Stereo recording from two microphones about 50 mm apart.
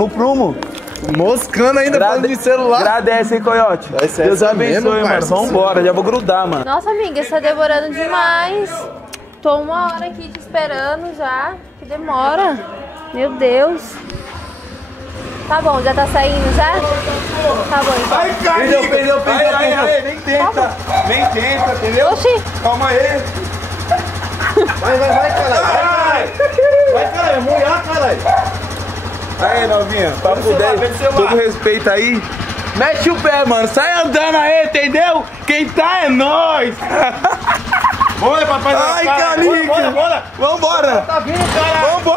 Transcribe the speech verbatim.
O prumo. Moscando ainda Grade... falando de celular. Agradece, hein, Coiote. Deus abençoe, mano. Vambora, já vou grudar, mano. Nossa, amiga, você tá demorando demais. Tô uma hora aqui te esperando já. Que demora. Meu Deus. Tá bom, já tá saindo já? Tá bom, então. Ai, cara. Perdeu, perdeu, perdeu. Ai, ai, ai, nem tenta. Tá nem tenta, entendeu? Oxi. Calma aí. Vai, vai, vai, caralho. Vai, vai, caralho. Mulher, caralho. Aí, novinha, papo dez, todo respeito aí. Mexe o pé, mano, sai andando aí, entendeu? Quem tá é nós. Bora, papai. Ai, Calique. Vambora, vambora. Tá vindo, cara. Vambora.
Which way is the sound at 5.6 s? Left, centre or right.
Left.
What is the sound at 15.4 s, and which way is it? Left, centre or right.
Speech, right.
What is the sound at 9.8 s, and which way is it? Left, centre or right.
Speech, centre.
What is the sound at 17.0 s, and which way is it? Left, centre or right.
A man's voice, left.